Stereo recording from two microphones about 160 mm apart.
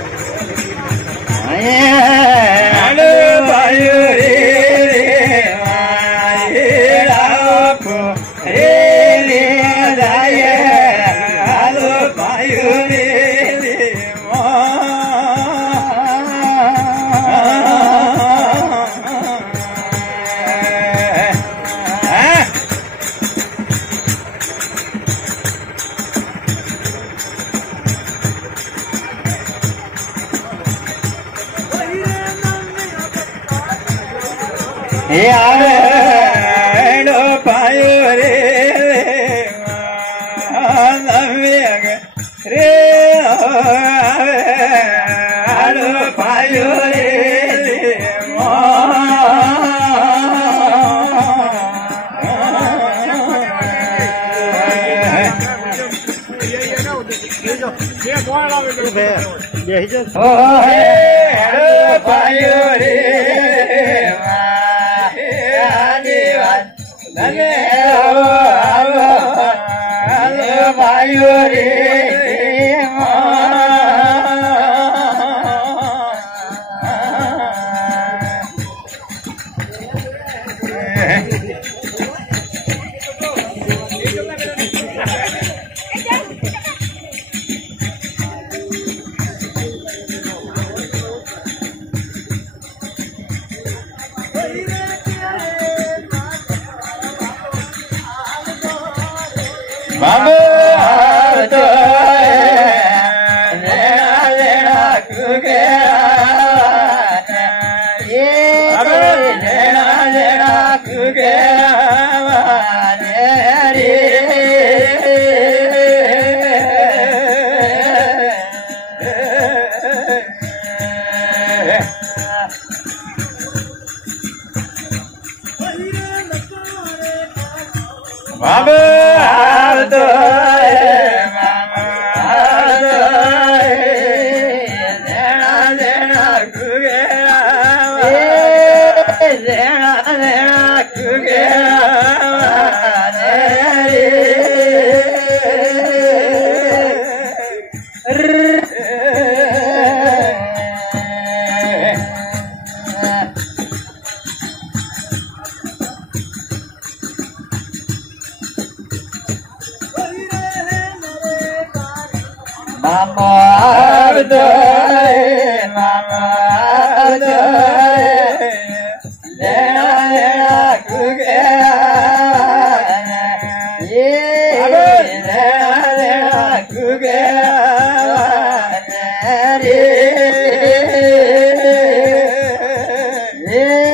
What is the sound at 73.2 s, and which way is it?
Music, 35° right (ahead or behind).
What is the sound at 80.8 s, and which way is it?
Music, 80° right.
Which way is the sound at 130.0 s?
15° right (ahead or behind).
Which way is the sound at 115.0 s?
35° right (ahead or behind).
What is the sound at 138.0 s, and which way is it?
Music, 30° right (ahead or behind).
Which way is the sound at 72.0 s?
90° right.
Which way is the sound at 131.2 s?
45° right (ahead or behind).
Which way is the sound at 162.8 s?
25° right (ahead or behind).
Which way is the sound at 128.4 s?
15° left (ahead or behind).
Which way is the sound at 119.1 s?
30° right (ahead or behind).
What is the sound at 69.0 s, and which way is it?
Music, 30° right (ahead or behind).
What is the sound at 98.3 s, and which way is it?
Music, 30° right (ahead or behind).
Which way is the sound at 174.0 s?
30° right (ahead or behind).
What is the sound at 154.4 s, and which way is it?
Music, 25° right (ahead or behind).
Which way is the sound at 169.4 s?
30° right (ahead or behind).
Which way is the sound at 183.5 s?
30° right (ahead or behind).